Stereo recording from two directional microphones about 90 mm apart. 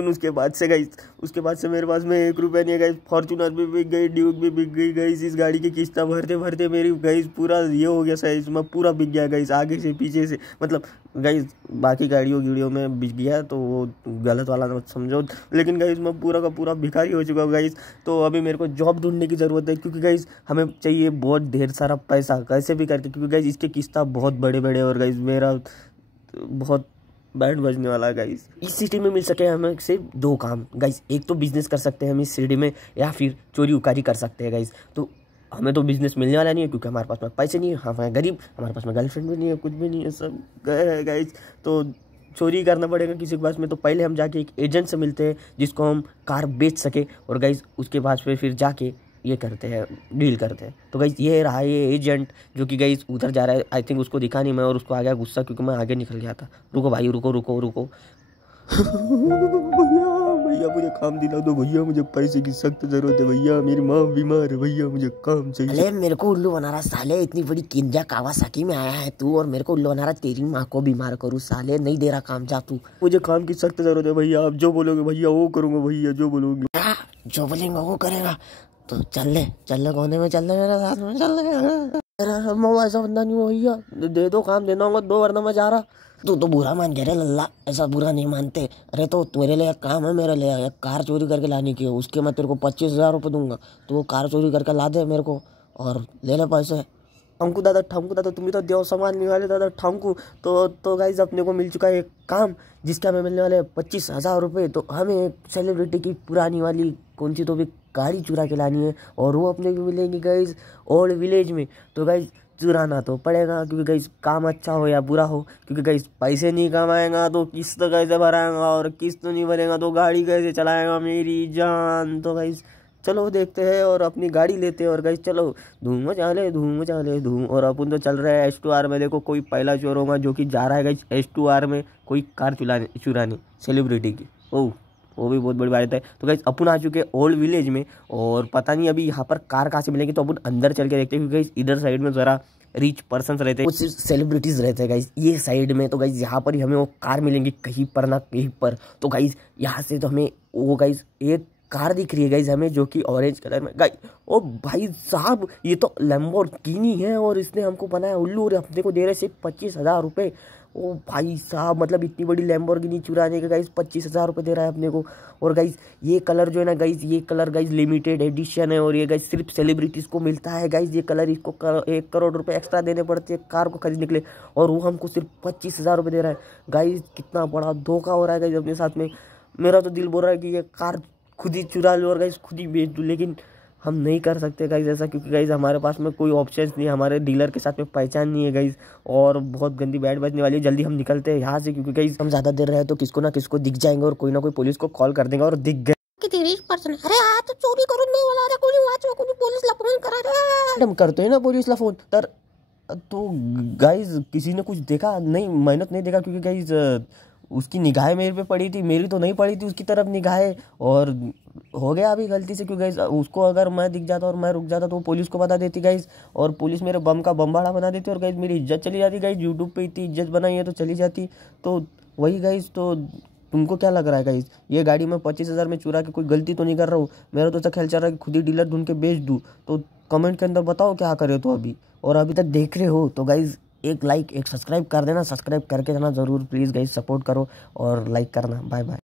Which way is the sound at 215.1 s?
25° left (ahead or behind).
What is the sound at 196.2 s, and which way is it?
Speech, 45° left (ahead or behind).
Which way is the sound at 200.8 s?
50° left (ahead or behind).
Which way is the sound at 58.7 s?
40° left (ahead or behind).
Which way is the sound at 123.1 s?
35° left (ahead or behind).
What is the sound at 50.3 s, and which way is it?
Speech, 35° left (ahead or behind).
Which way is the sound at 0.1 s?
40° left (ahead or behind).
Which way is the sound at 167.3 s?
20° left (ahead or behind).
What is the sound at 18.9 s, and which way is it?
Speech, 60° left (ahead or behind).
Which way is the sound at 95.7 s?
90° left.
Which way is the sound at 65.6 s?
80° left.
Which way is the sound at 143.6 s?
35° left (ahead or behind).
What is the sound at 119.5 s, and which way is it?
Speech, 25° left (ahead or behind).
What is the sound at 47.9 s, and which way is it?
Speech, 20° left (ahead or behind).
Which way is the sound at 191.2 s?
20° left (ahead or behind).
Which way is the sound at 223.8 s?
40° left (ahead or behind).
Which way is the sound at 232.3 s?
25° left (ahead or behind).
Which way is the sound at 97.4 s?
40° left (ahead or behind).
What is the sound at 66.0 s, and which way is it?
Speech, 70° left (ahead or behind).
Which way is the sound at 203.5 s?
35° left (ahead or behind).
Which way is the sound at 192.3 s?
45° left (ahead or behind).